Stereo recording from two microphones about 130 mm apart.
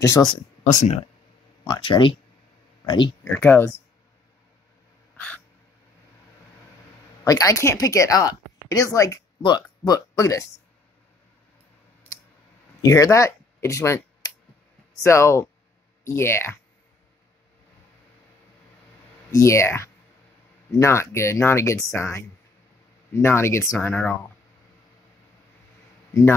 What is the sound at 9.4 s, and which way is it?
Speech, 35° left (ahead or behind).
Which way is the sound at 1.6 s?
40° left (ahead or behind).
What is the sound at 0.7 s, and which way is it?
Speech, 70° left (ahead or behind).